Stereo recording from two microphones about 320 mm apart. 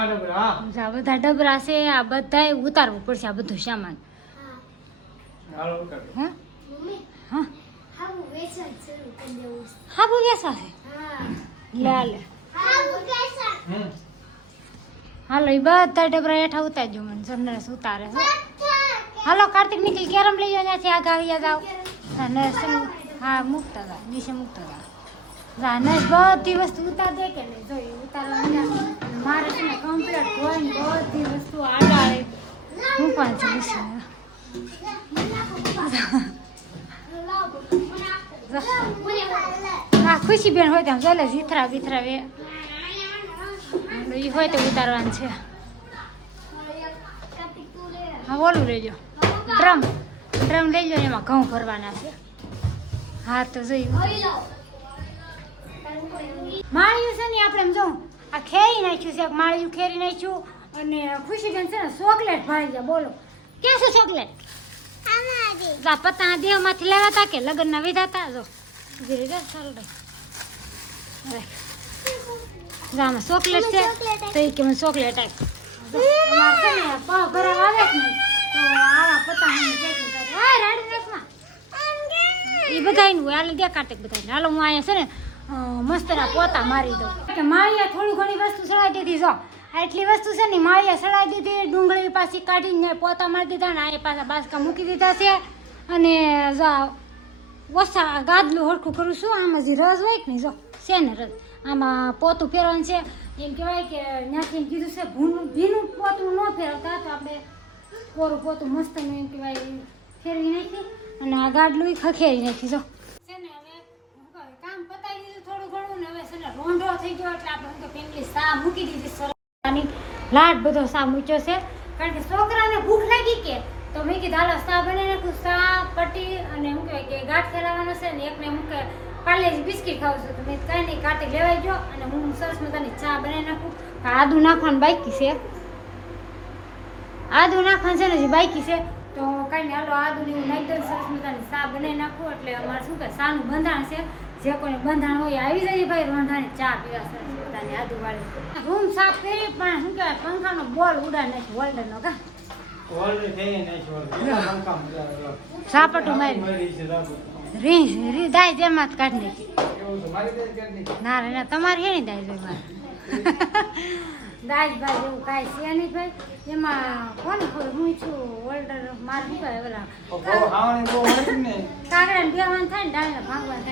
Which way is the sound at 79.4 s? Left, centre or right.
Centre.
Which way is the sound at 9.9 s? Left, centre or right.
Centre.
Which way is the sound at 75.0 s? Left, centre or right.
Centre.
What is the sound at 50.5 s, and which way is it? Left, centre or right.
A woman's voice, centre.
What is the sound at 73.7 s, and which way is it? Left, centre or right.
A woman's voice, centre.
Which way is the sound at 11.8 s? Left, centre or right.
Centre.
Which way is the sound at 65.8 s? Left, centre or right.
Centre.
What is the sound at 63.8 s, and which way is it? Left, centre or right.
Speech, centre.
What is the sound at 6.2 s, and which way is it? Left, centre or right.
A woman's voice, centre.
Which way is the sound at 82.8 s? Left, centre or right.
Centre.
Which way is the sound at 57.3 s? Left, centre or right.
Left.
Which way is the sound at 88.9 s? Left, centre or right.
Centre.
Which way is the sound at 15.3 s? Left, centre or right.
Centre.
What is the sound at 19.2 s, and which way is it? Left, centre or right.
A woman's voice, centre.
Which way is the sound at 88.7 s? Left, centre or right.
Centre.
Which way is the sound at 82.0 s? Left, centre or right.
Left.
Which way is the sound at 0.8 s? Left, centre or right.
Centre.